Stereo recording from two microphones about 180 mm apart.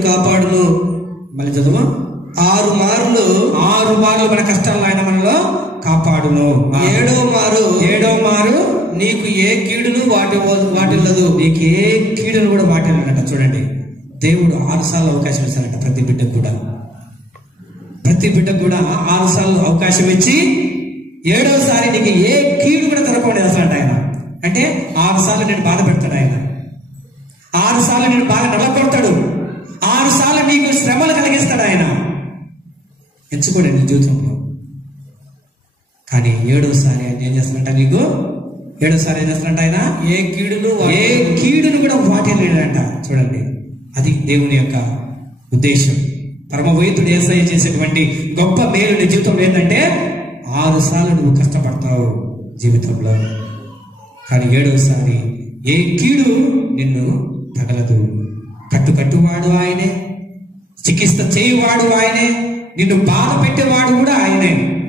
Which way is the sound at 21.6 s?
55° right (ahead or behind).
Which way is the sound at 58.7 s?
55° right (ahead or behind).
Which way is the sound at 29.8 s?
55° right (ahead or behind).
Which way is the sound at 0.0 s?
55° right (ahead or behind).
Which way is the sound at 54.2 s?
55° right (ahead or behind).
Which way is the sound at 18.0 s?
55° right (ahead or behind).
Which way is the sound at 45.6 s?
55° right (ahead or behind).